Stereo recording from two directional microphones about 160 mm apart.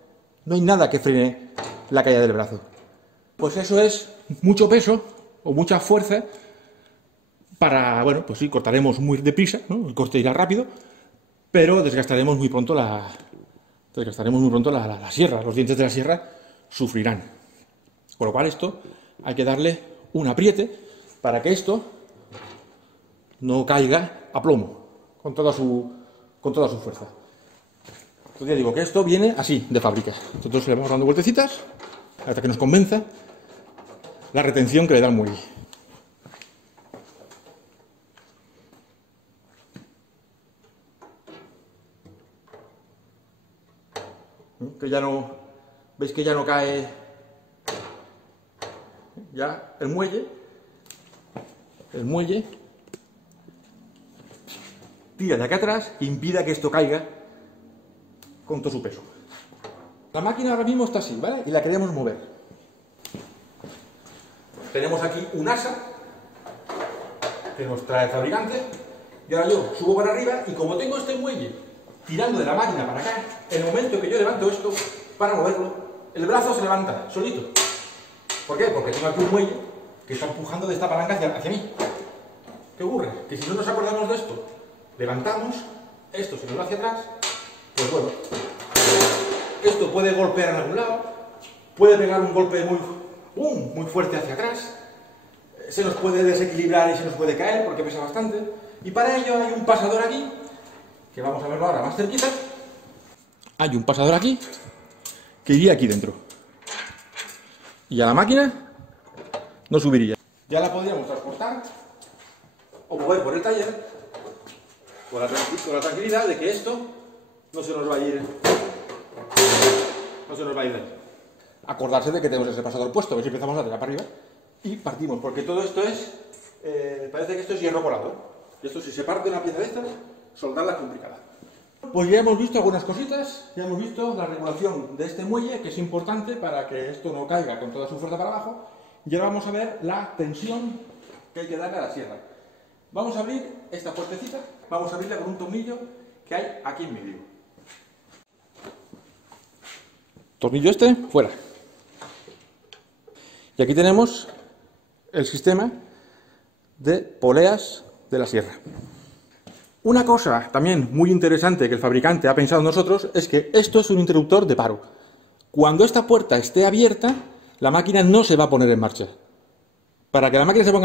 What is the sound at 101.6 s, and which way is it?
Speech, centre (ahead or behind).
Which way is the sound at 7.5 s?
75° right (ahead or behind).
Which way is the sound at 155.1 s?
25° right (ahead or behind).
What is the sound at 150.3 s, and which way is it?
A man's voice, 35° right (ahead or behind).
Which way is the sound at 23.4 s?
30° right (ahead or behind).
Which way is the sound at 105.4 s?
60° right (ahead or behind).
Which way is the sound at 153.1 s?
35° right (ahead or behind).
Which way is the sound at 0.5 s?
30° right (ahead or behind).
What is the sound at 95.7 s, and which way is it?
A man's voice, 10° left (ahead or behind).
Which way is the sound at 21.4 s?
30° right (ahead or behind).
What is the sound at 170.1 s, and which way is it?
A man's voice, 40° left (ahead or behind).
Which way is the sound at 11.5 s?
65° right (ahead or behind).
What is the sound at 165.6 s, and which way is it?
Speech, 40° left (ahead or behind).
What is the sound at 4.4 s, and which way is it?
Speech, 90° right.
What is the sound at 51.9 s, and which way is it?
A man's voice, 30° left (ahead or behind).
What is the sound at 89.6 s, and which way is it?
A man's voice, 10° left (ahead or behind).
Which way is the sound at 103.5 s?
45° right (ahead or behind).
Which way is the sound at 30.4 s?
50° left (ahead or behind).